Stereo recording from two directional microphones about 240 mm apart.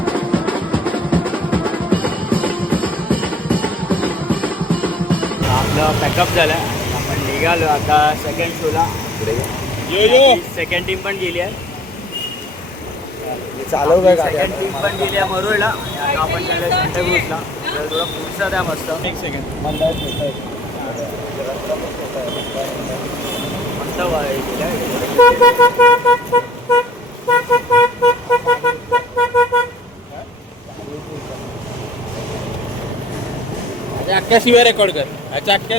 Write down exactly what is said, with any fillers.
आपलं पॅकअप झालं, आपण निघालो आता सेकंड शोला. सेकंड टीम पण गेली आहे, चालू सेकंड टीम पण गेली आहे मरोळला. आता आपण गेलो सांताक्रूजला. तर थोडा पुढचा द्या मस्त. एक सेकंड मस्त अख्ख्या शिवाय रेकॉर्ड कर. अच्छा अख्ख्या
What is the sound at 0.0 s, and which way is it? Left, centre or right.
Music, centre.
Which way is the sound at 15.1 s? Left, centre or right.
Centre.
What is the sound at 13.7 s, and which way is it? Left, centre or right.
Speech, centre.